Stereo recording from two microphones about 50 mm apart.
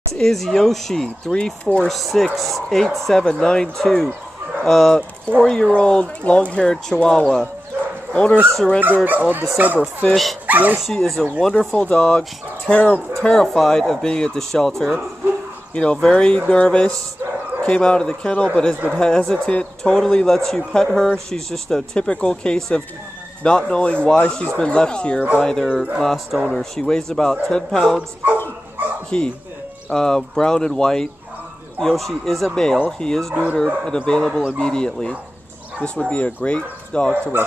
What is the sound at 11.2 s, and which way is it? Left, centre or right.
Speech, centre.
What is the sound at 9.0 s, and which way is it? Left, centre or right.
Speech, right.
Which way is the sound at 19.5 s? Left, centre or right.
Centre.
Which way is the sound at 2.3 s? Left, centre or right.
Centre.